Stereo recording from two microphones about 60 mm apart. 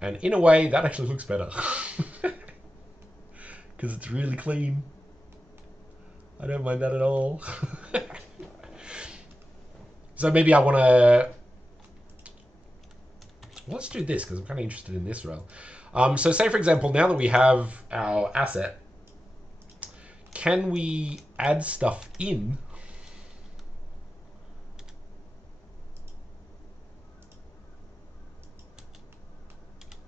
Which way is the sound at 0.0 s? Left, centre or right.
Centre.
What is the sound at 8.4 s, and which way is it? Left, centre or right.
Rub, centre.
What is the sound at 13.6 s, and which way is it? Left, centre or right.
Speech, centre.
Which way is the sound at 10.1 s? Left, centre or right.
Right.